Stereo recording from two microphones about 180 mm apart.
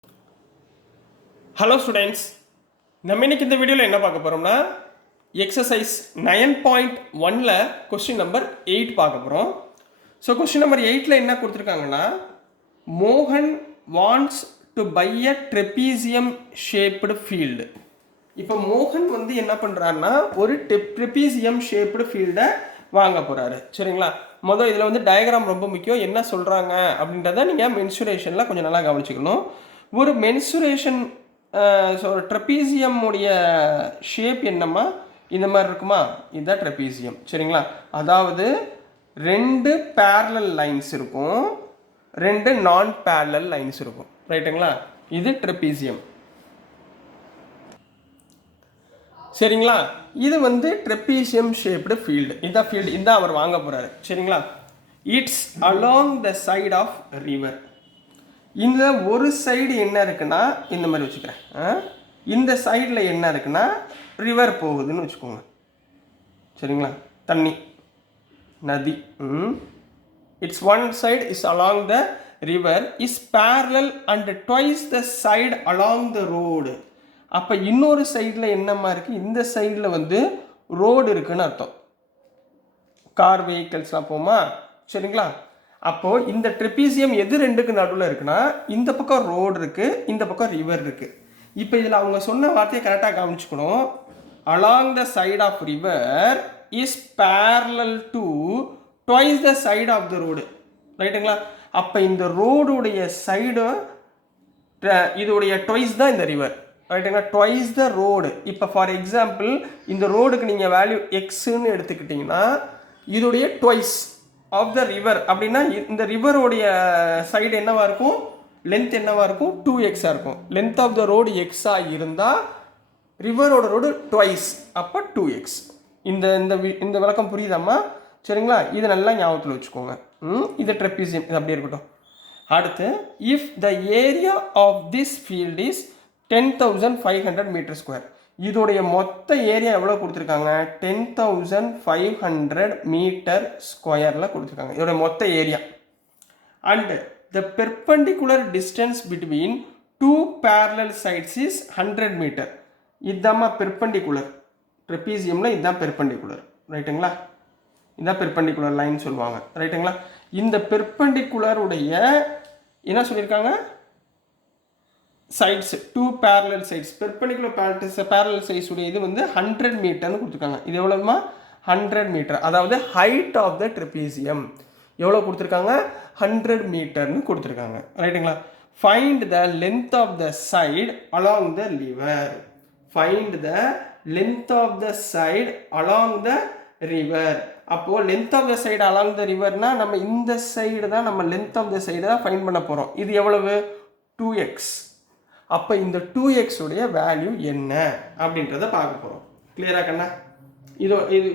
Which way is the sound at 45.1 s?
30° left (ahead or behind).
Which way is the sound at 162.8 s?
40° left (ahead or behind).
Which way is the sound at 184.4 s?
50° left (ahead or behind).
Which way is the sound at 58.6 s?
20° left (ahead or behind).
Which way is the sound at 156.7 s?
20° left (ahead or behind).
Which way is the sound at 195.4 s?
20° left (ahead or behind).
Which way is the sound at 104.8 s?
5° left (ahead or behind).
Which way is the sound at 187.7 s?
55° left (ahead or behind).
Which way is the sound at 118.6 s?
50° left (ahead or behind).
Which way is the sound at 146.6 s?
50° left (ahead or behind).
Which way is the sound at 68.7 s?
20° left (ahead or behind).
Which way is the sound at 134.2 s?
35° left (ahead or behind).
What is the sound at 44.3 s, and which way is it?
Speech, 50° left (ahead or behind).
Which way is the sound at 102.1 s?
20° left (ahead or behind).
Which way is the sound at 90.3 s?
30° left (ahead or behind).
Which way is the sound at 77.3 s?
30° left (ahead or behind).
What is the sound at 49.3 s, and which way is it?
A man's voice, 30° left (ahead or behind).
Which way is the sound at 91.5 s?
50° left (ahead or behind).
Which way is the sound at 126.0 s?
25° left (ahead or behind).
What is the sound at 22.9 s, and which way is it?
Speech, 35° left (ahead or behind).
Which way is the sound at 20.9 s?
40° left (ahead or behind).